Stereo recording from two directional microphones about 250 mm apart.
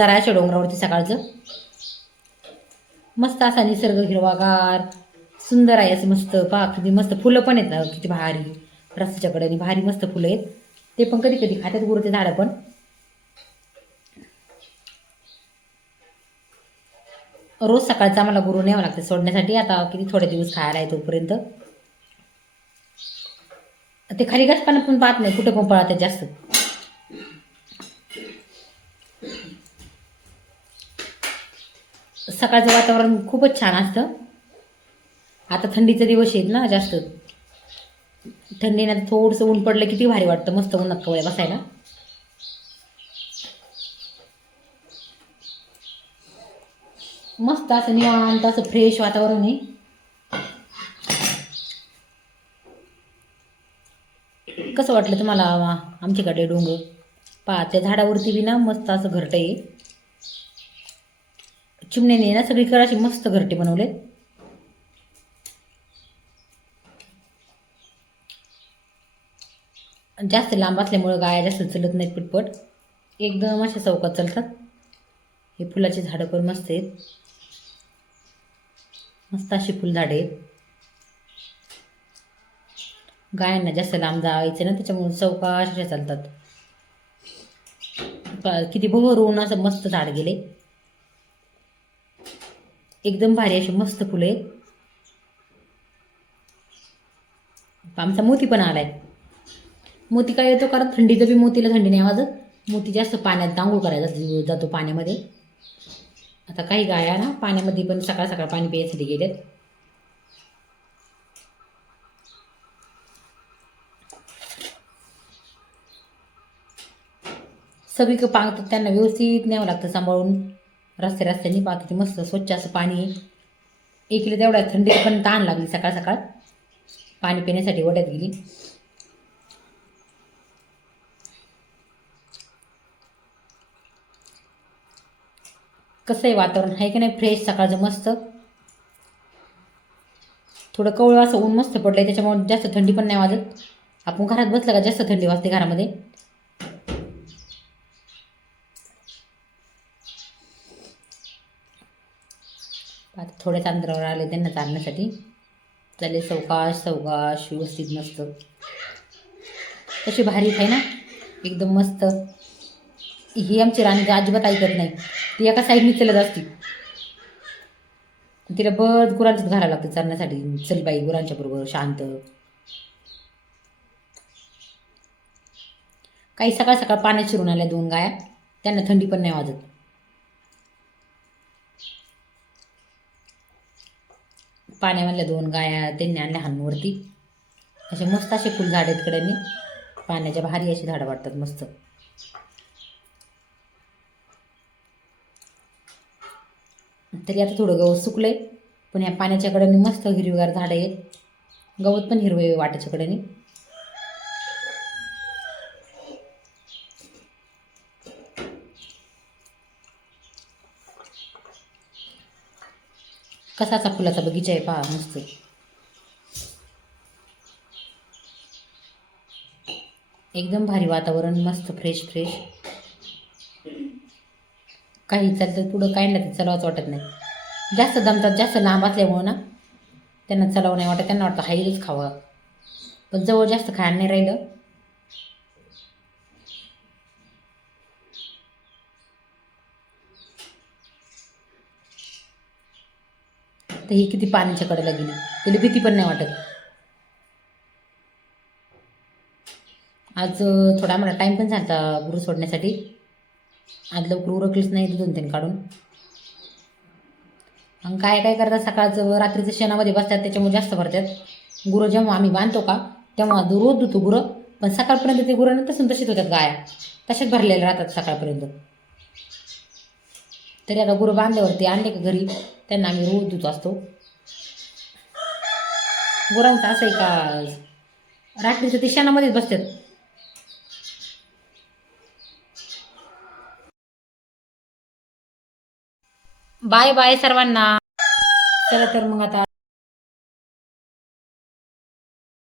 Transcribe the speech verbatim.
दराच्या डोंगरावरती सकाळचं मस्त असा निसर्ग हिरवागार सुंदर आहे असं मस्त पहा किती मस्त फुलं पण आहेत ना किती भारी रस्त्याच्या कडेने भारी मस्त फुलं आहेत ते पण कधी कधी खात्यात गुरु ते झाडं पण रोज सकाळचं आम्हाला गुरु न्यावं लागतं सोडण्यासाठी आता किती थोडे दिवस खायला आहे तोपर्यंत ते खाली गचपानं पण पाहत नाही कुठे पण पळतात जास्त सकाळचं वातावरण खूपच छान असतं आता थंडीचे दिवस आहेत ना जास्त थंडीनं थोडंसं ऊन पडलं किती भारी वाटतं मस्त उन्हात कवळ्या बसायला मस्त असं निवांत असं फ्रेश वातावरण आहे कसं वाटलं तुम्हाला आमच्याकडे डोंगर पहा त्या झाडावरती बी ना मस्त असं घरटं आहे चिमण्याने ना सगळीकडे अशी मस्त घरटे बनवले जास्त लांब असल्यामुळं गाया जास्त चलत नाहीत पटपट एकदम अशा चौकात चालतात हे फुलाचे झाडं पण मस्त आहेत मस्त अशी फुलझाडे आहेत गायांना जास्त लांब जायचं ना त्याच्यामुळे चौकात अशा चालतात किती बहरून असं मस्त झाड गेले एकदम भारी अशी मस्त फुलं आहेत आमचा मोती पण आलाय मोती काय येतो कारण थंडीचं बी मोतीला थंडी नाही वाजत मोती जास्त पाण्यात आंघोळ करायला जातो पाण्यामध्ये आता काही गाया ना पाण्यामध्ये पण सकाळ सकाळ पाणी प्यायसाठी गेलेत सगळीकडे पांगतात त्यांना व्यवस्थित न्यावं लागतं सांभाळून रस्ते रस्त्याने बाकी मस्त स्वच्छ असं पाणी एकीला तेवढ्या थंडी पण ताण लागली सकाळ सकाळ पाणी पिण्यासाठी ओढ्यात गेली कसं आहे वातावरण आहे की नाही फ्रेश सकाळचं मस्त थोडं कवळं असं ऊन मस्त पडलं आहे त्याच्यामुळे जास्त थंडी पण नाही वाजत आपण घरात बसलं का जास्त थंडी वाजते घरामध्ये आता थोड्याच अंतरावर आले त्यांना चालण्यासाठी चालेल सावकाश सावकाश व्यवस्थित मस्त तशी भारी आहे ना एकदम मस्त ही आमची राणी अजिबात ऐकत नाही ती एका साईडने चलत असते तिला बस गुरांच्याच घालावं लागतं चालण्यासाठी चल बाई गुरांच्या बरोबर शांत काही सकाळ सकाळ पाण्यात शिरून आल्या दोन गाया त्यांना थंडी पण नाही वाजत पाण्यामधल्या दोन गाया त्यांनी आणल्या हानवरती असे मस्त असे फुलझाड आहेत कडेने पाण्याच्या भारी अशी झाडं वाटतात मस्त तरी आता थोडं गवत सुकलंय पण ह्या पाण्याच्या कडेने मस्त हिरवीगार झाडं आहेत गवत पण हिरवे वाटाच्या कडेने कसाचा फुलाचा बगीचा आहे पहा मस्त एकदम भारी वातावरण मस्त फ्रेश फ्रेश काही चालतं पुढं काही नाही ते चलावंच वाटत नाही जास्त दमतात जास्त लांब असल्यामुळं ना त्यांना चलावं नाही वाटत त्यांना वाटतं हाईच खावं पण जवळ जास्त खायला नाही राहिलं तर ही किती पाण्याच्या कडेला गेली त्याला भीती पण नाही वाटत आज थोडा आम्हाला टाईम पण झाला गुरु सोडण्यासाठी आज लवकर उरकलीच नाही दोन तीन काढून मग काय काय करतात सकाळचं रात्रीचं शेणामध्ये बसतात त्याच्यामुळे जास्त भरतात गुरं जेव्हा आम्ही बांधतो का तेव्हा रोज धुतो गुरं पण सकाळपर्यंत ते गुरं तसून तशीच होतात गाया तशाच भरलेल्या राहतात सकाळपर्यंत तरी आता गुरं बांधल्यावरती आणले का घरी त्यांना आम्ही रोज धुतो असतो गुरांचं असं आहे का रात्रीचं ते शेणामध्येच बसतात बाय बाय सर्वांना चला तर मग आता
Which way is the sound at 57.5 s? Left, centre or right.
Centre.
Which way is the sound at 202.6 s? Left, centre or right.
Centre.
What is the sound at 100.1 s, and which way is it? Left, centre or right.
A woman's voice, centre.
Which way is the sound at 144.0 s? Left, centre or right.
Centre.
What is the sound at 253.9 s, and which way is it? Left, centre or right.
A woman's voice, centre.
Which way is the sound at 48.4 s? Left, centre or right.
Centre.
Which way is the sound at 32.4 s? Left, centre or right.
Centre.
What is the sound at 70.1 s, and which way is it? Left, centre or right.
A woman's voice, centre.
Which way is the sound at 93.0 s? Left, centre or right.
Centre.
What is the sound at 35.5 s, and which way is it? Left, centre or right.
Speech, centre.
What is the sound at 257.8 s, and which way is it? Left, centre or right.
A woman's voice, centre.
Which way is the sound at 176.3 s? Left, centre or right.
Centre.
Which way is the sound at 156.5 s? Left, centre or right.
Centre.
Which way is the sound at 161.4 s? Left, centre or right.
Centre.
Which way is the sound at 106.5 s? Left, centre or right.
Centre.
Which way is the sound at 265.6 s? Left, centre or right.
Centre.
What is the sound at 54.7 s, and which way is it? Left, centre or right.
A woman's voice, centre.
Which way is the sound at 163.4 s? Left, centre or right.
Centre.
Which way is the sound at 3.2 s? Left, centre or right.
Centre.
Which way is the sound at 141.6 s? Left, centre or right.
Centre.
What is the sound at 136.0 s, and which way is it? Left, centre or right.
A woman's voice, centre.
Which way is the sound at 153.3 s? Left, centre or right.
Centre.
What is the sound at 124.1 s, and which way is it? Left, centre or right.
Speech, centre.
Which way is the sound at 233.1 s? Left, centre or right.
Centre.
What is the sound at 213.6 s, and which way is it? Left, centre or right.
Speech, centre.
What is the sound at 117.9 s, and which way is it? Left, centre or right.
Speech, centre.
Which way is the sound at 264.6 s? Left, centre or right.
Centre.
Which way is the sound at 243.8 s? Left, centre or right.
Centre.